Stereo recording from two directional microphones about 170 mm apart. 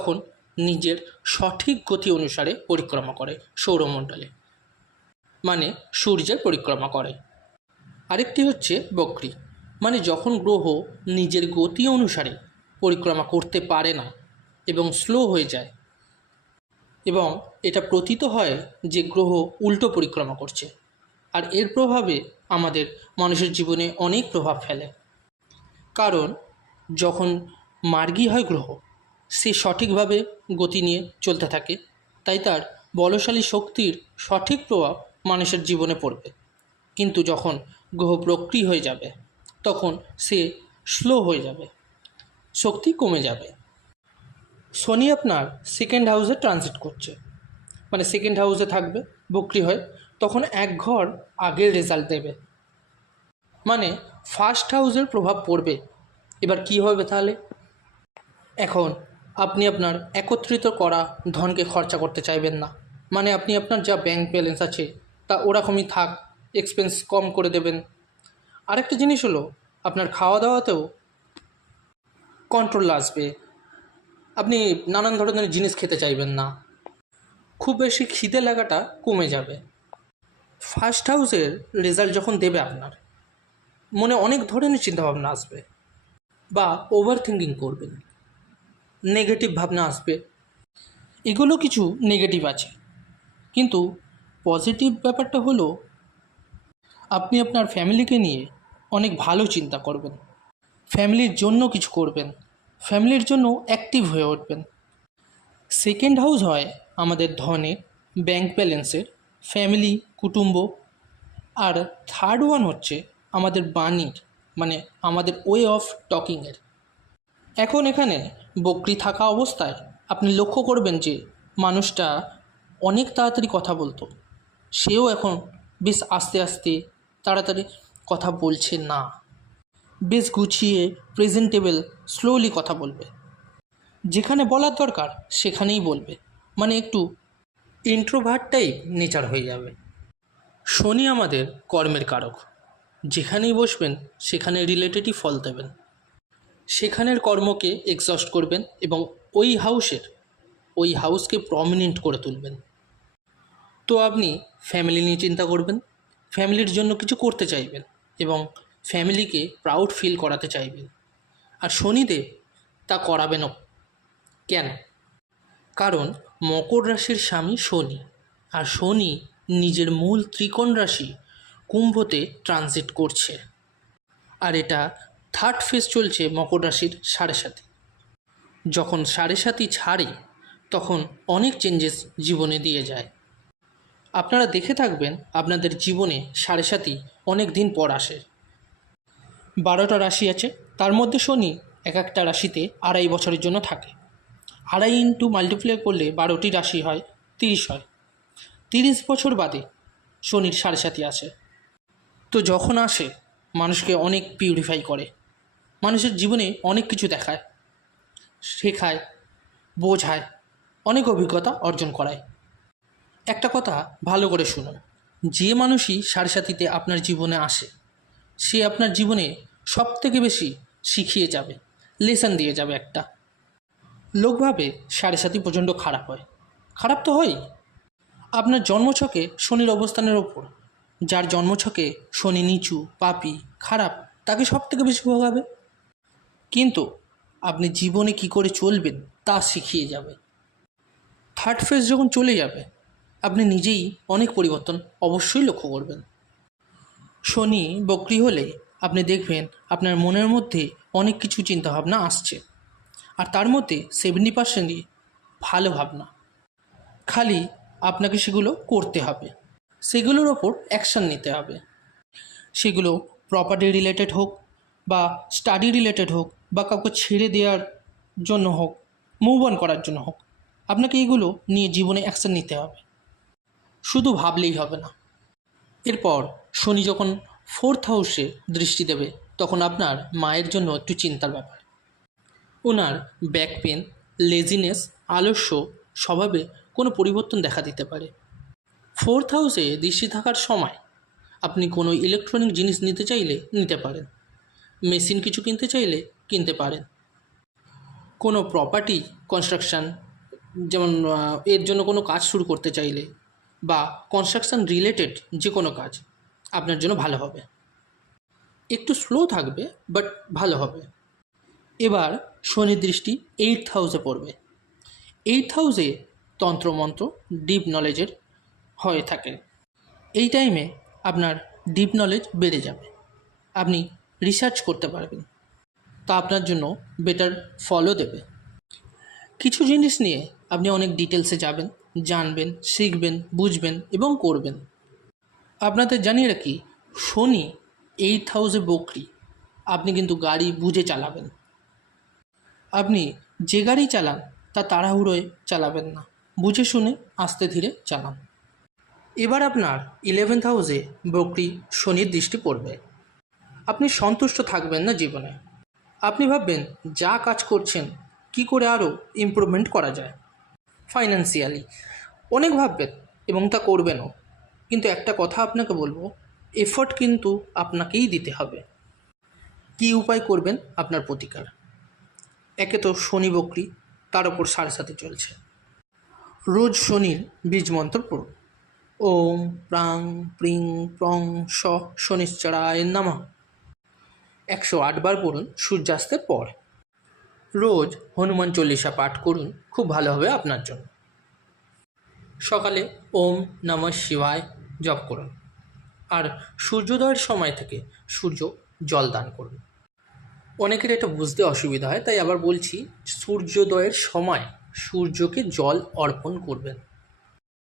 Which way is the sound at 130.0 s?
45° right (ahead or behind).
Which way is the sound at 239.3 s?
40° right (ahead or behind).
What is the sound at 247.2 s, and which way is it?
A man's voice, 50° right (ahead or behind).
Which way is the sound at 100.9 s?
60° right (ahead or behind).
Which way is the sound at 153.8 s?
55° right (ahead or behind).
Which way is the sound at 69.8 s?
30° right (ahead or behind).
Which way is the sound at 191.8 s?
45° right (ahead or behind).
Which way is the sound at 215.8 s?
50° right (ahead or behind).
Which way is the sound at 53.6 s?
35° right (ahead or behind).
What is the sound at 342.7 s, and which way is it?
Speech, 55° right (ahead or behind).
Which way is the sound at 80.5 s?
50° right (ahead or behind).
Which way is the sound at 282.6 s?
35° right (ahead or behind).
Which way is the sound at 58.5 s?
35° right (ahead or behind).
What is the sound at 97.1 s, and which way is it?
Speech, 45° right (ahead or behind).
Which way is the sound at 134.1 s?
45° right (ahead or behind).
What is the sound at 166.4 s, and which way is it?
Speech, 45° right (ahead or behind).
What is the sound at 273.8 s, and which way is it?
Speech, 40° right (ahead or behind).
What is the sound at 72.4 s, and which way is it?
A man's voice, 40° right (ahead or behind).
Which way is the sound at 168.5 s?
50° right (ahead or behind).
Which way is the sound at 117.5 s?
50° right (ahead or behind).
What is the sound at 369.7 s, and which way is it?
Speech, 40° right (ahead or behind).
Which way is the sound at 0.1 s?
45° right (ahead or behind).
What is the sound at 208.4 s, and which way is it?
A man's voice, 40° right (ahead or behind).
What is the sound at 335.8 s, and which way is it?
Speech, 60° right (ahead or behind).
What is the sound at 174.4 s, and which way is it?
Speech, 50° right (ahead or behind).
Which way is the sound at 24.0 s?
35° right (ahead or behind).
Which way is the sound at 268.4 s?
55° right (ahead or behind).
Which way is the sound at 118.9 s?
40° right (ahead or behind).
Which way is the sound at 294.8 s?
40° right (ahead or behind).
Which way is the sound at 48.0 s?
35° right (ahead or behind).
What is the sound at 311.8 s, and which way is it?
A man's voice, 35° right (ahead or behind).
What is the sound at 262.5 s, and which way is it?
Speech, 60° right (ahead or behind).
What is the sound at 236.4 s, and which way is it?
Speech, 55° right (ahead or behind).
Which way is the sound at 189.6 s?
50° right (ahead or behind).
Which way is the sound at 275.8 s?
35° right (ahead or behind).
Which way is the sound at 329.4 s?
50° right (ahead or behind).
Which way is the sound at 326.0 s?
40° right (ahead or behind).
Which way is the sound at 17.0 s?
45° right (ahead or behind).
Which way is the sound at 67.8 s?
30° right (ahead or behind).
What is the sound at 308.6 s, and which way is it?
Speech, 40° right (ahead or behind).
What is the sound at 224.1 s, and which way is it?
Speech, 50° right (ahead or behind).